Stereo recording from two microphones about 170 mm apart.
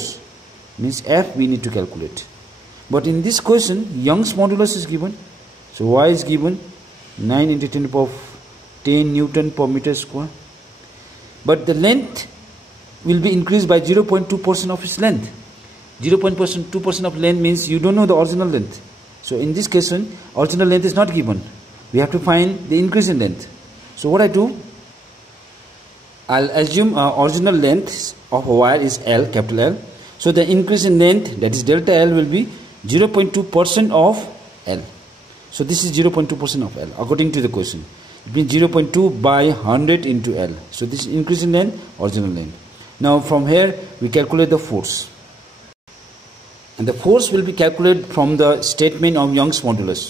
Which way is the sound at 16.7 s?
5° right (ahead or behind).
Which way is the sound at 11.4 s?
25° right (ahead or behind).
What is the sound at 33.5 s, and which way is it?
A man's voice, 30° right (ahead or behind).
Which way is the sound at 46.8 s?
25° right (ahead or behind).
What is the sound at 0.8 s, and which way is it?
A man's voice, 20° right (ahead or behind).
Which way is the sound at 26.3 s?
25° right (ahead or behind).